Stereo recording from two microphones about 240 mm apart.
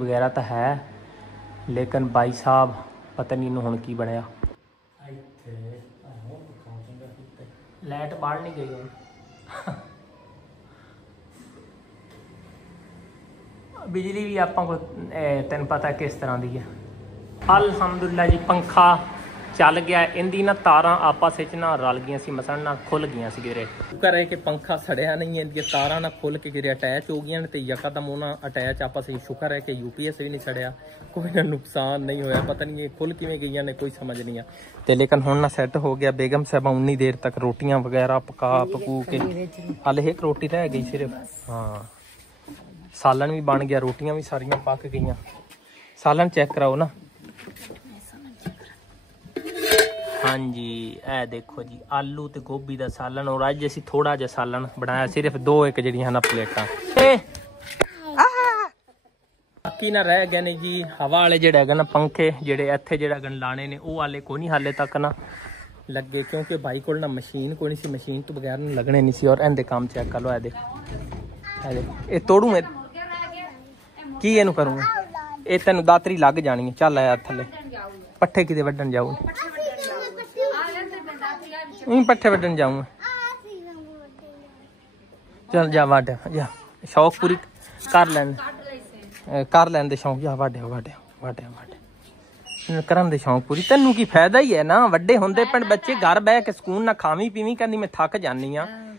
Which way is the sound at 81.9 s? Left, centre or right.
Centre.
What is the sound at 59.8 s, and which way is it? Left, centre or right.
Speech, centre.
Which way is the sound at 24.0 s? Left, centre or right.
Centre.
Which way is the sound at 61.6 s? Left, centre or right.
Centre.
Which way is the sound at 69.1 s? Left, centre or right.
Right.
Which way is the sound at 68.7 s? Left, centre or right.
Right.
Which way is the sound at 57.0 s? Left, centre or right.
Centre.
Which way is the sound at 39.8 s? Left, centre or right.
Centre.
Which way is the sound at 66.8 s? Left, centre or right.
Centre.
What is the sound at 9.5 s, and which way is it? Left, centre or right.
Music, centre.